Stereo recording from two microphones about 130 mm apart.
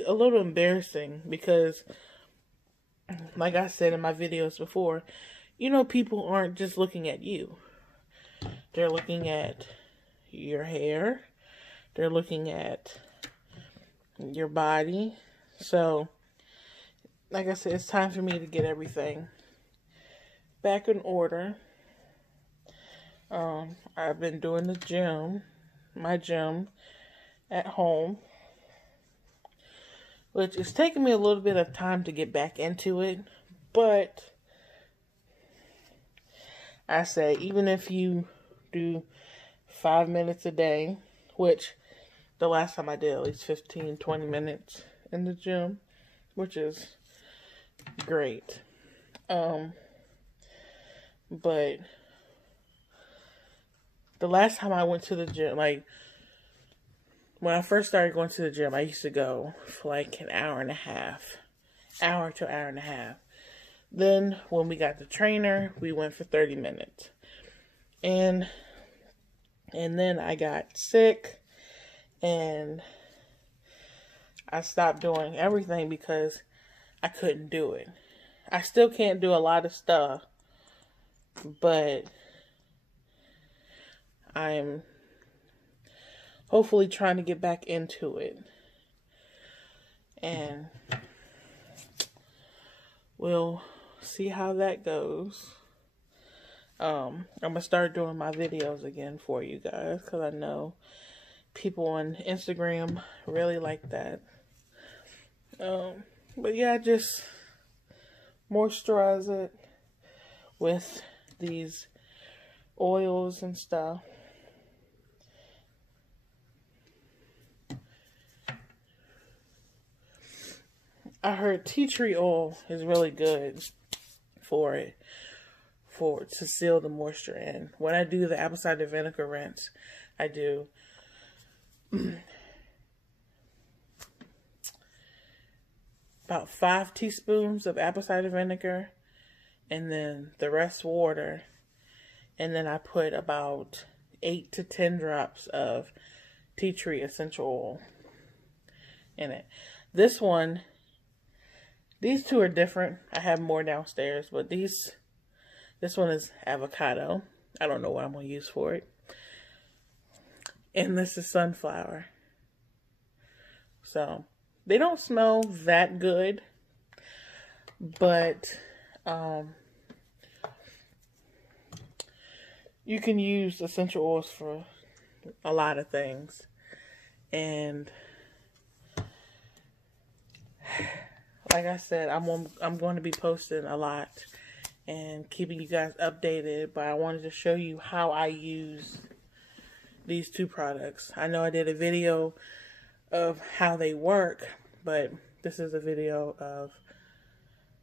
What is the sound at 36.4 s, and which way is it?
Speech, 5° right (ahead or behind).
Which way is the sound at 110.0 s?
10° right (ahead or behind).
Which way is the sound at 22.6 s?
5° right (ahead or behind).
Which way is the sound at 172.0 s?
10° right (ahead or behind).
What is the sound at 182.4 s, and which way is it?
Speech, 15° right (ahead or behind).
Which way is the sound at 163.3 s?
15° right (ahead or behind).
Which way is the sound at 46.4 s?
10° right (ahead or behind).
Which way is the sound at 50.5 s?
5° right (ahead or behind).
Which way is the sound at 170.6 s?
20° right (ahead or behind).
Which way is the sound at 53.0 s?
5° right (ahead or behind).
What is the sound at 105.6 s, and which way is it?
Speech, 10° right (ahead or behind).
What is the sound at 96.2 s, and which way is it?
Speech, 5° right (ahead or behind).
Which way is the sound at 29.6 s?
5° right (ahead or behind).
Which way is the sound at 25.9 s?
5° right (ahead or behind).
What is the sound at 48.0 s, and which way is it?
Speech, 10° right (ahead or behind).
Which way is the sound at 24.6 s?
10° right (ahead or behind).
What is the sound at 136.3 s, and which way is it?
Speech, 15° right (ahead or behind).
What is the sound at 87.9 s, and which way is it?
Speech, 5° right (ahead or behind).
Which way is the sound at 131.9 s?
20° right (ahead or behind).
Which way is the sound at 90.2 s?
10° right (ahead or behind).